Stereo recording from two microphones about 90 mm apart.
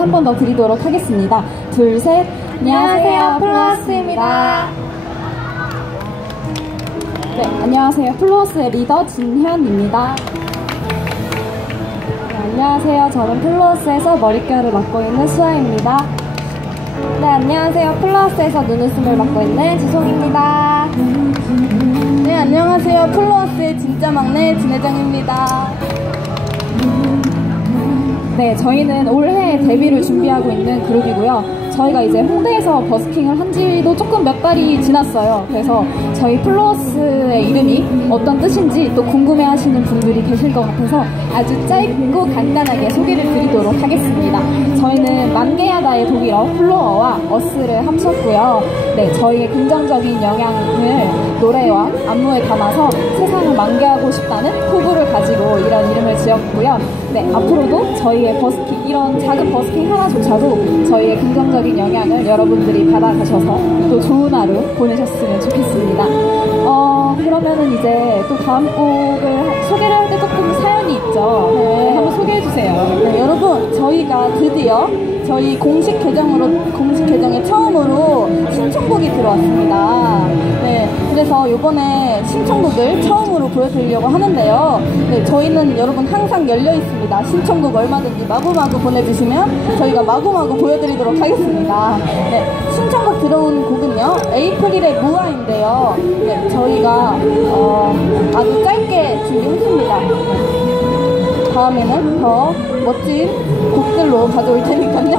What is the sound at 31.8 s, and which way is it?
A woman's voice, 35° left (ahead or behind).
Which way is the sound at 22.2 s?
35° left (ahead or behind).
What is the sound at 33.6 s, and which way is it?
A woman's voice, 35° left (ahead or behind).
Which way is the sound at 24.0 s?
35° left (ahead or behind).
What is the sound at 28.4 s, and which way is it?
A woman's voice, 35° left (ahead or behind).